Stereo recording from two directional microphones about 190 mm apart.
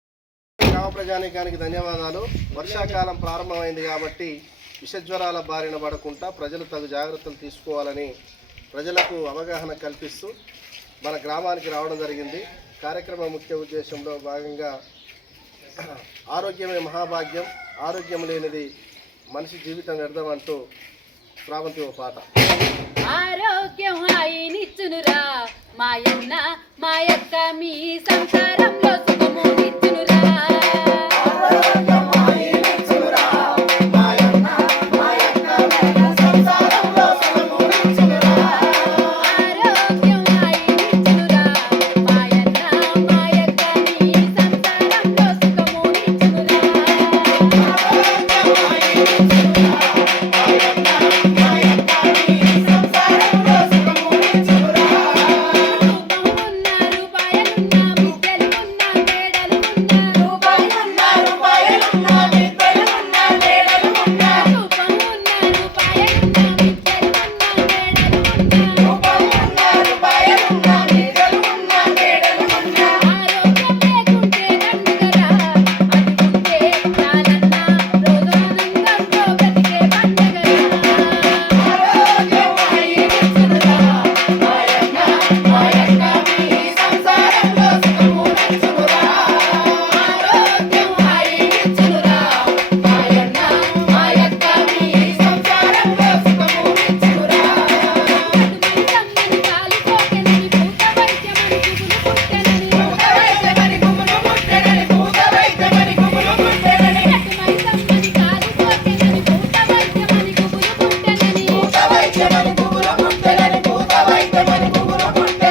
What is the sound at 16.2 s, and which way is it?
Speech, 10° left (ahead or behind).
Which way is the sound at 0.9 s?
10° left (ahead or behind).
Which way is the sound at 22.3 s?
45° right (ahead or behind).